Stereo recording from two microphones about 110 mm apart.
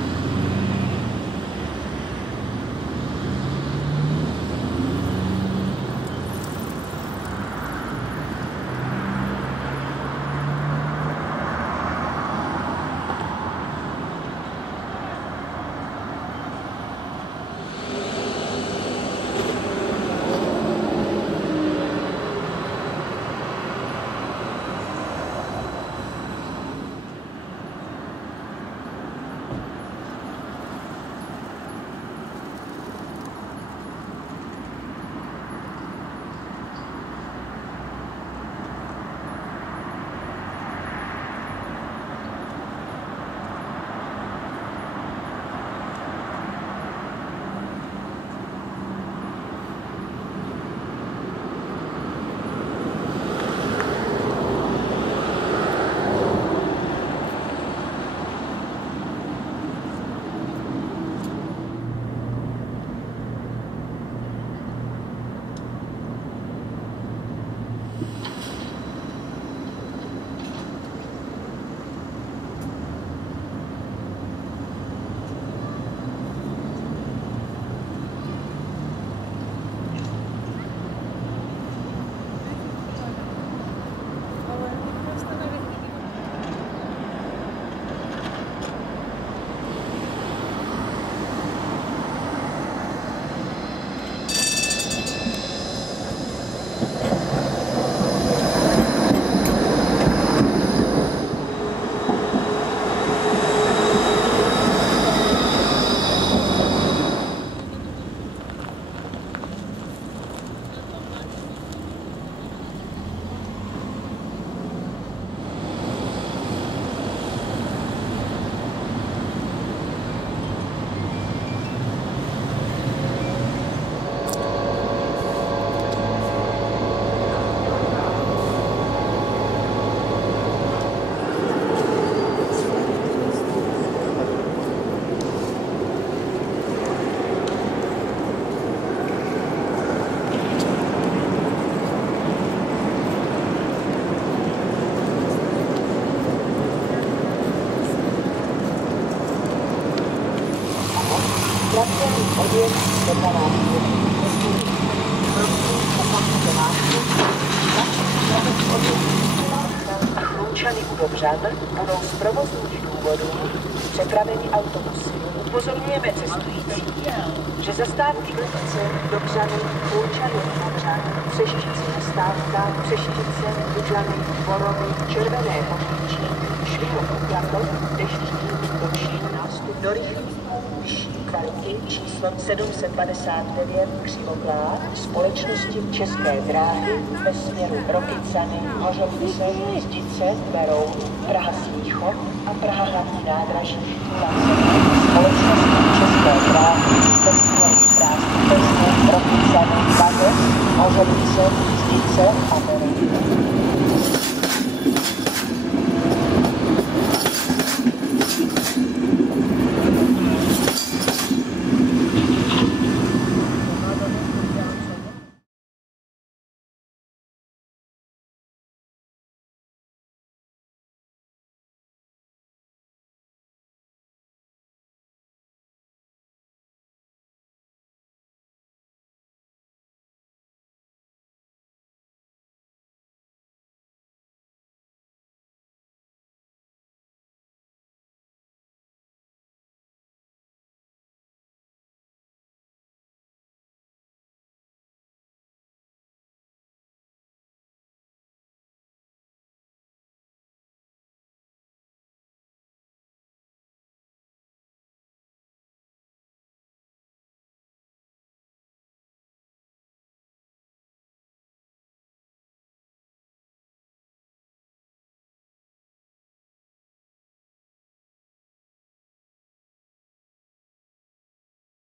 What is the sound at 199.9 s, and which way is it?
Speech, 25° left (ahead or behind).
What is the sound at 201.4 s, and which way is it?
Vehicle, 50° left (ahead or behind).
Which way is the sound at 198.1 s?
Centre (ahead or behind).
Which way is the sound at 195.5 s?
Centre (ahead or behind).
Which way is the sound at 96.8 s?
Centre (ahead or behind).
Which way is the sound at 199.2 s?
Centre (ahead or behind).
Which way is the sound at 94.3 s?
Centre (ahead or behind).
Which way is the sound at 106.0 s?
40° right (ahead or behind).